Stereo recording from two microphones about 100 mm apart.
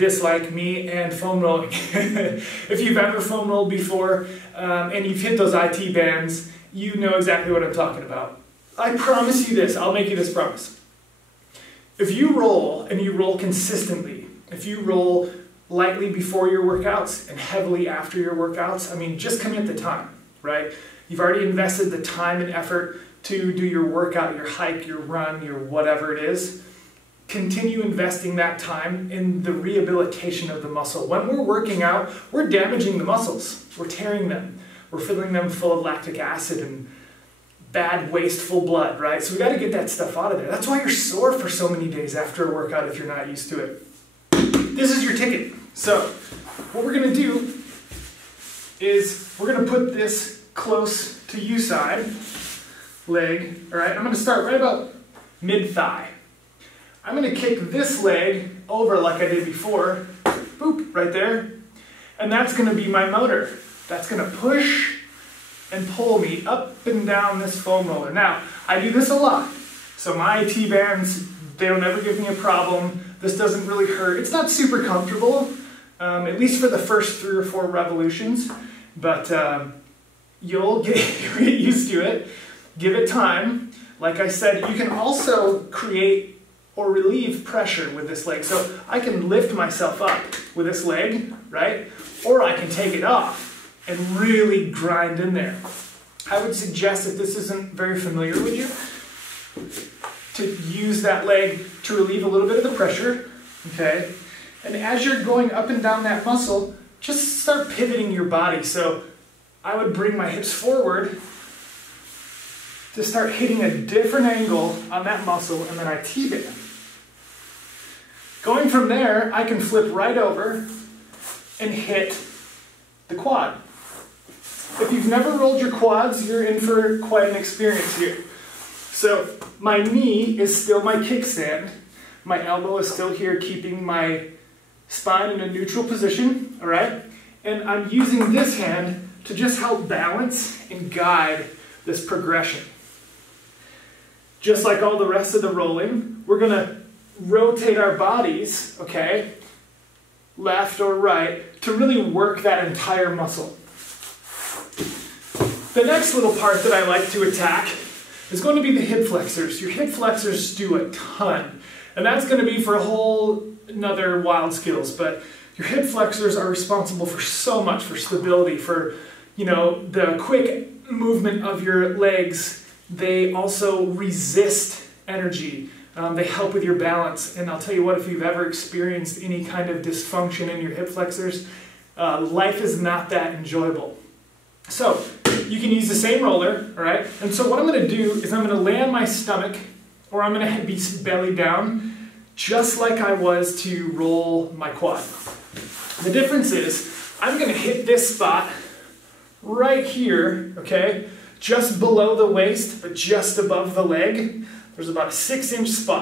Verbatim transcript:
dislike me and foam rolling. If you've ever foam rolled before um, and you've hit those I T bands, you know exactly what I'm talking about. I promise you this, I'll make you this promise. If you roll and you roll consistently, if you roll lightly before your workouts and heavily after your workouts, I mean, just commit the time, right? You've already invested the time and effort to do your workout, your hike, your run, your whatever it is. Continue investing that time in the rehabilitation of the muscle. When we're working out, we're damaging the muscles. We're tearing them. We're filling them full of lactic acid and bad, wasteful blood, right? So we got to get that stuff out of there. That's why you're sore for so many days after a workout if you're not used to it. This is your ticket. So what we're going to do is we're going to put this close to you side leg. All right, I'm going to start right about mid-thigh. I'm going to kick this leg over like I did before, boop, right there, and that's going to be my motor. That's going to push and pull me up and down this foam roller. Now, I do this a lot, so my I T bands, they don't ever give me a problem. This doesn't really hurt. It's not super comfortable, um, at least for the first three or four revolutions, but um, you'll get used to it. Give it time. Like I said, you can also create or relieve pressure with this leg. So I can lift myself up with this leg, right? Or I can take it off and really grind in there. I would suggest, if this isn't very familiar with you, to use that leg to relieve a little bit of the pressure, okay? And as you're going up and down that muscle, just start pivoting your body. So I would bring my hips forward to start hitting a different angle on that muscle, and then I T-band. Going from there, I can flip right over and hit the quad. If you've never rolled your quads, you're in for quite an experience here. So my knee is still my kickstand. My elbow is still here, keeping my spine in a neutral position, all right? And I'm using this hand to just help balance and guide this progression. Just like all the rest of the rolling, we're gonna rotate our bodies, okay, left or right, to really work that entire muscle. The next little part that I like to attack is going to be the hip flexors. Your hip flexors do a ton, and that's going to be for a whole another wild skills, but your hip flexors are responsible for so much, for stability, for, you know, the quick movement of your legs. They also resist energy. Um, they help with your balance, and I'll tell you what, if you've ever experienced any kind of dysfunction in your hip flexors, uh, life is not that enjoyable. So you can use the same roller, all right? And so what I'm going to do is I'm going to lay on my stomach, or I'm going to be belly down, just like I was to roll my quad. The difference is I'm going to hit this spot right here, okay? Just below the waist, but just above the leg. There's about a six inch spot.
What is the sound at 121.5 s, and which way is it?
Speech, 15° left (ahead or behind).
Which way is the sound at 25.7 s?
Centre (ahead or behind).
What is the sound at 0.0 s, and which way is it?
A man's voice, centre (ahead or behind).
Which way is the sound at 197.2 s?
Centre (ahead or behind).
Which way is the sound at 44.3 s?
Centre (ahead or behind).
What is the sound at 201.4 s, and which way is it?
A man's voice, centre (ahead or behind).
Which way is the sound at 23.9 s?
Centre (ahead or behind).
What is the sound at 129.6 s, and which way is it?
Speech, 15° left (ahead or behind).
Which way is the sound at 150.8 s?
5° left (ahead or behind).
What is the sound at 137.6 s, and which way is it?
A man's voice, 15° left (ahead or behind).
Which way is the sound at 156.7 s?
Centre (ahead or behind).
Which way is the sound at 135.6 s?
15° left (ahead or behind).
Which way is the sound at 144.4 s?
15° left (ahead or behind).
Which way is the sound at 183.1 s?
Centre (ahead or behind).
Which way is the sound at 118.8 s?
10° left (ahead or behind).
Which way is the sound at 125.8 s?
15° left (ahead or behind).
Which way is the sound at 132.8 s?
15° left (ahead or behind).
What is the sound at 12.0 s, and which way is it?
A man's voice, centre (ahead or behind).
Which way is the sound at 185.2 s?
Centre (ahead or behind).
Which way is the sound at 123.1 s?
10° left (ahead or behind).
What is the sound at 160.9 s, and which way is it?
Speech, centre (ahead or behind).